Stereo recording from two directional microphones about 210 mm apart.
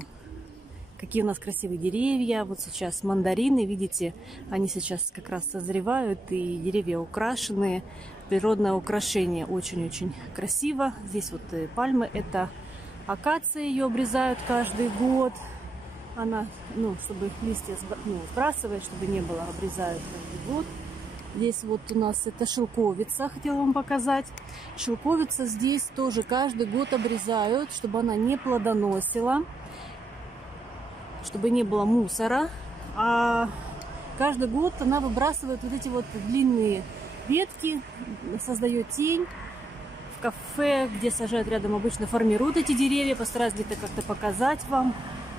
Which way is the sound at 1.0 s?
10° right (ahead or behind).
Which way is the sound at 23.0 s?
10° right (ahead or behind).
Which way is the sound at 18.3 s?
10° right (ahead or behind).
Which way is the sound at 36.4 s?
15° right (ahead or behind).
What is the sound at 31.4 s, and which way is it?
Speech, centre (ahead or behind).